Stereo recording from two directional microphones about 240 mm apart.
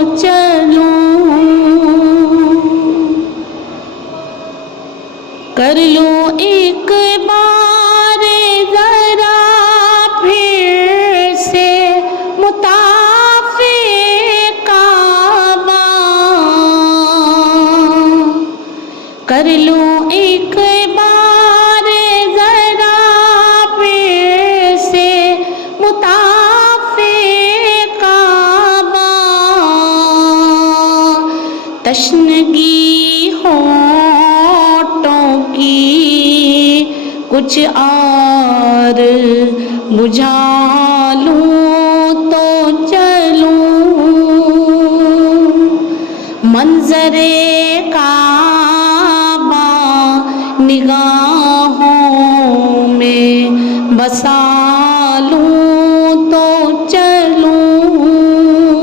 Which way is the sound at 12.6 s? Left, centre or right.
Left.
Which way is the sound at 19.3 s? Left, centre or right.
Left.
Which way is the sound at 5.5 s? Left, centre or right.
Left.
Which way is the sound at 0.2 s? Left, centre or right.
Left.